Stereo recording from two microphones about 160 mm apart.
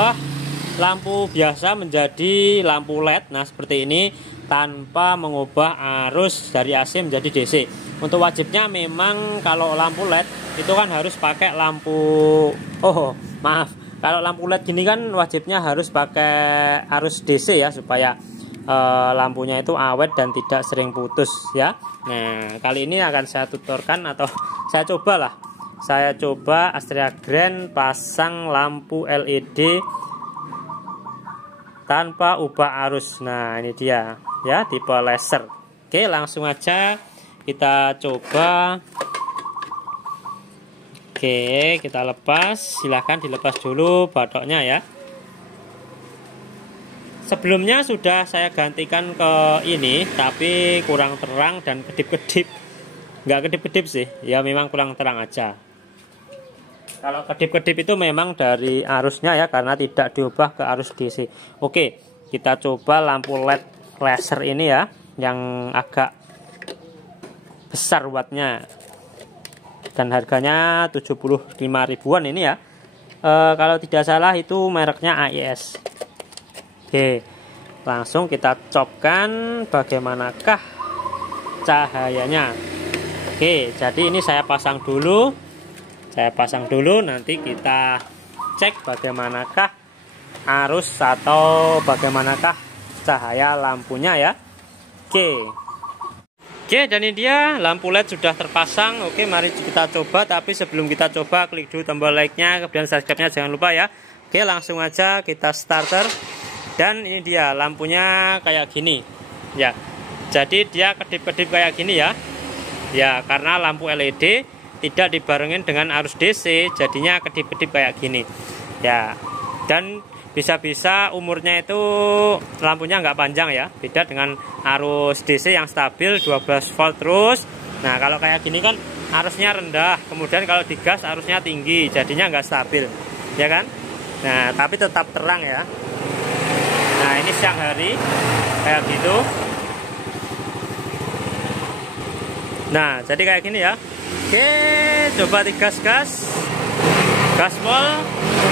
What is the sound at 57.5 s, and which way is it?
Speech, 60° left (ahead or behind).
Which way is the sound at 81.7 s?
30° left (ahead or behind).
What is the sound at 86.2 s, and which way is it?
Speech, 55° left (ahead or behind).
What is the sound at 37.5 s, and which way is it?
Speech, 40° left (ahead or behind).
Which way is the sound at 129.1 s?
20° right (ahead or behind).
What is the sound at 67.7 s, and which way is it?
Speech, 25° left (ahead or behind).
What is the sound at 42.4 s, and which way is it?
Speech, 45° left (ahead or behind).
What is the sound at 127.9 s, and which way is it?
Speech, 20° right (ahead or behind).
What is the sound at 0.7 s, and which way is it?
Speech, 30° left (ahead or behind).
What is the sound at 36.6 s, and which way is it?
Speech, 50° left (ahead or behind).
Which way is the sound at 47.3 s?
55° left (ahead or behind).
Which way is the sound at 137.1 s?
10° left (ahead or behind).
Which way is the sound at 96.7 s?
5° right (ahead or behind).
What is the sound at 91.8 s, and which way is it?
Speech, 20° left (ahead or behind).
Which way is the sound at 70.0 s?
25° left (ahead or behind).